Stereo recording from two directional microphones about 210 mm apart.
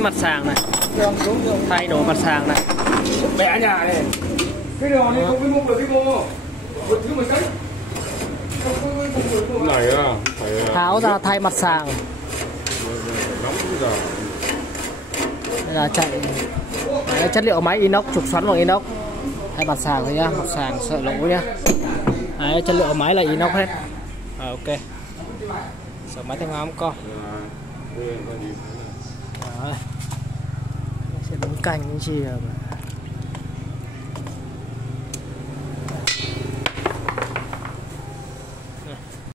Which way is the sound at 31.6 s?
15° left (ahead or behind).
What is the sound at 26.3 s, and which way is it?
Speech, 5° left (ahead or behind).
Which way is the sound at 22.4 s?
25° left (ahead or behind).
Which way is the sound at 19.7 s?
15° left (ahead or behind).